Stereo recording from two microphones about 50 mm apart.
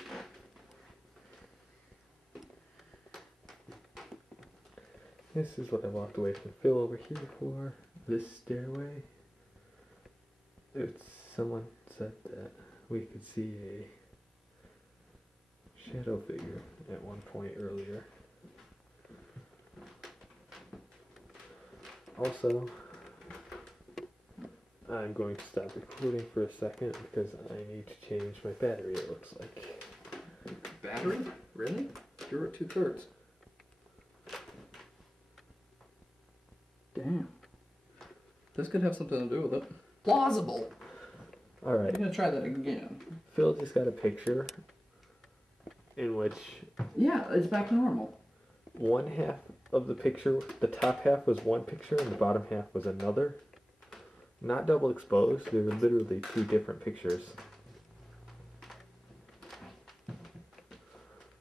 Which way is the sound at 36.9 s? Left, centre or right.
Centre.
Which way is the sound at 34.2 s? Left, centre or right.
Centre.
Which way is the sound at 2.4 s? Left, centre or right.
Centre.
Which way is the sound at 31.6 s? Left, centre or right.
Centre.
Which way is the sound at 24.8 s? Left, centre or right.
Centre.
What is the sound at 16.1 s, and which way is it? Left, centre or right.
Speech, centre.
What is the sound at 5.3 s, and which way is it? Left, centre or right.
Speech, left.